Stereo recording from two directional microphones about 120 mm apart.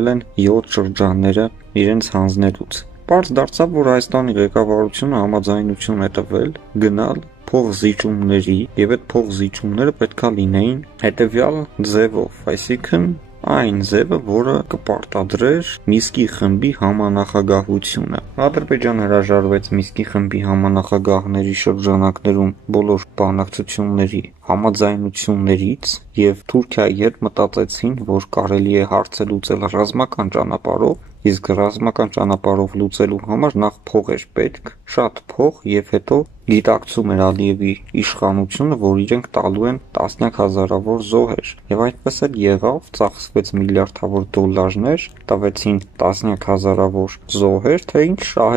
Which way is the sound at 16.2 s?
20° right (ahead or behind).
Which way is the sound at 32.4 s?
20° right (ahead or behind).